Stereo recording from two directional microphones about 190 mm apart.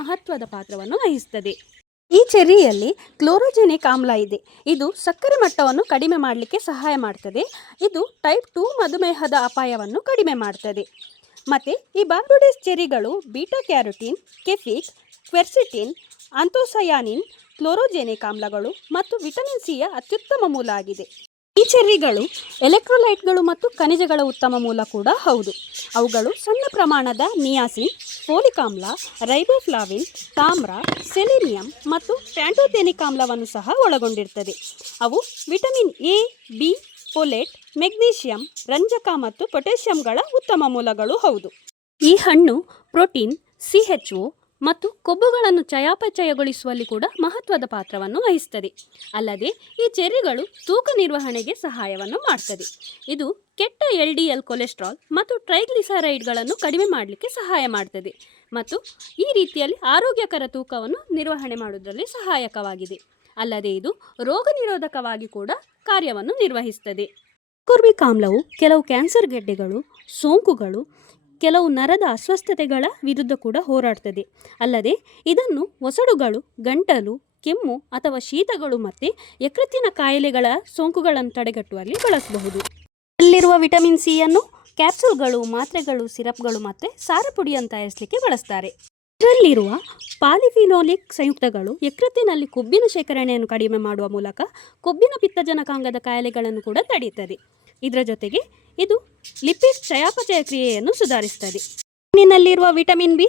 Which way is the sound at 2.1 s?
20° left (ahead or behind).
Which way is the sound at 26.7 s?
25° left (ahead or behind).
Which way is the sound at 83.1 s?
30° left (ahead or behind).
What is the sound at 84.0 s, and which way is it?
Speech, 30° left (ahead or behind).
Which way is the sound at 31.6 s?
25° left (ahead or behind).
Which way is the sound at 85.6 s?
20° left (ahead or behind).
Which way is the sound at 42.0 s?
35° left (ahead or behind).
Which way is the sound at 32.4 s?
35° left (ahead or behind).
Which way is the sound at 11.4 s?
30° left (ahead or behind).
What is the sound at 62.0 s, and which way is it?
A woman's voice, 25° left (ahead or behind).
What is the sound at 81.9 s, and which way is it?
Speech, centre (ahead or behind).